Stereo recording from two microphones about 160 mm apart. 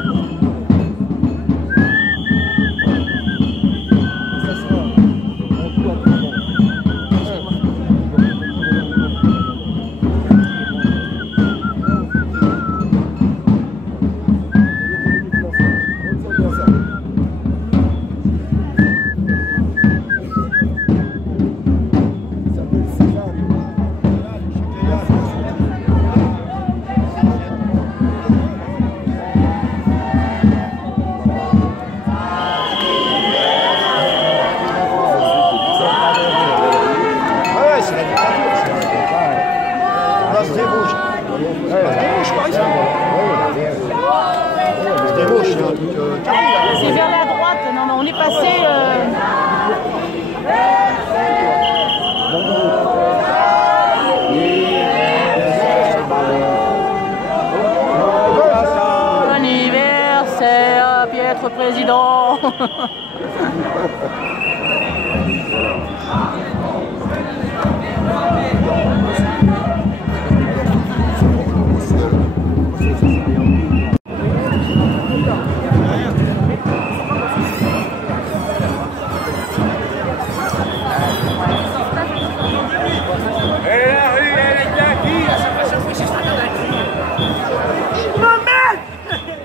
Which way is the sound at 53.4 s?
15° right (ahead or behind).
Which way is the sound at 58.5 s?
10° left (ahead or behind).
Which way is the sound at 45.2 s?
Centre (ahead or behind).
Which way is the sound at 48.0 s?
30° left (ahead or behind).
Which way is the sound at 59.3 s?
30° left (ahead or behind).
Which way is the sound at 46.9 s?
30° left (ahead or behind).